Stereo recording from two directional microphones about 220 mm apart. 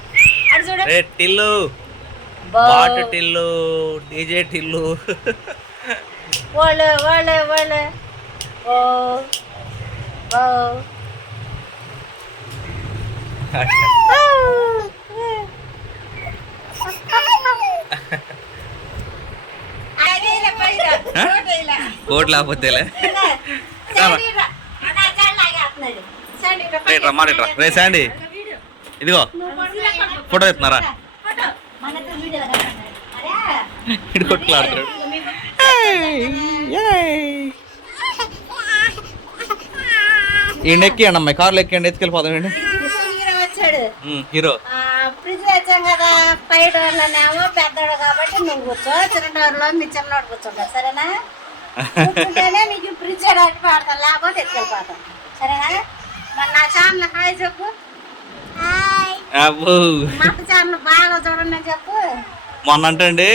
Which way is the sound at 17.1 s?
5° left (ahead or behind).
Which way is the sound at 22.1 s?
5° left (ahead or behind).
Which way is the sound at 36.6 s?
5° right (ahead or behind).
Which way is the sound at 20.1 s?
50° left (ahead or behind).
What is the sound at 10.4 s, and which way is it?
Speech, 10° left (ahead or behind).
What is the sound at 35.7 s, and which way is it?
Music, centre (ahead or behind).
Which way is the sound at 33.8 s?
10° left (ahead or behind).